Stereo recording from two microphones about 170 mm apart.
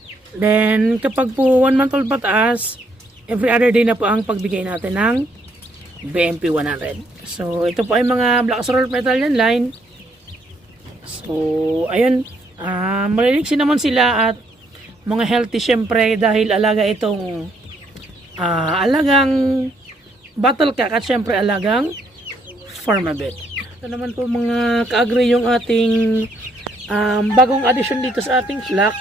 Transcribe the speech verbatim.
Then, kapag po one month old pataas, every other day na po ang pagbigay natin ng B M P one hundred. So, ito po ay mga Black Sorrel Italian line. So, ayun. Uh, maliliksi naman sila at mga healthy syempre dahil alaga itong uh, alagang battle cock at syempre alagang Pharmabet. Ito naman po mga ka-agree yung ating um, bagong addition dito sa ating flock.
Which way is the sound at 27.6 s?
10° right (ahead or behind).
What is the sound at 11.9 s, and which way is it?
Speech, 5° right (ahead or behind).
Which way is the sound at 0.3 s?
10° right (ahead or behind).